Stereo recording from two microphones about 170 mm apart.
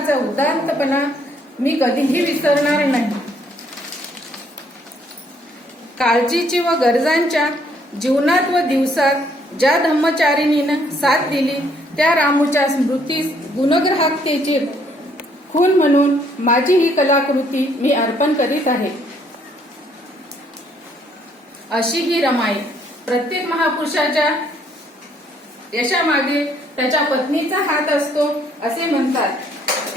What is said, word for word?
उदात्तपणा मी कधीही विसरणार नाही. काळजीची व गरजांच्या जीवनात व दिवसात ज्या धम्मचारिणीनं साथ दिली त्या रामूच्या स्मृतीस गुणग्राहकतेचे खून म्हणून माझी ही कलाकृती मी अर्पण करीत आहे. अशी ही रमाई. प्रत्येक महापुरुषाच्या यशामागे त्याच्या पत्नीचा हात असतो असे म्हणतात.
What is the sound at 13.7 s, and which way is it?
A woman's voice, 30° left (ahead or behind).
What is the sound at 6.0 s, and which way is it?
A woman's voice, 5° left (ahead or behind).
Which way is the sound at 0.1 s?
10° left (ahead or behind).